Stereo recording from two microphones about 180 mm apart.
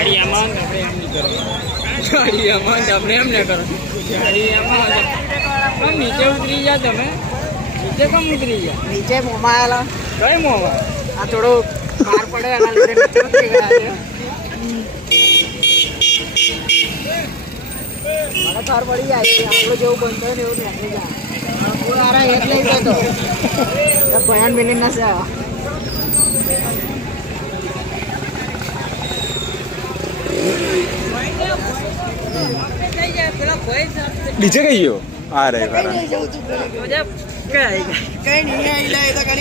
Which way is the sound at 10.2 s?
45° left (ahead or behind).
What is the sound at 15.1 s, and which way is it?
Vehicle, 70° left (ahead or behind).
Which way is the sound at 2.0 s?
75° left (ahead or behind).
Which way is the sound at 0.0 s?
60° left (ahead or behind).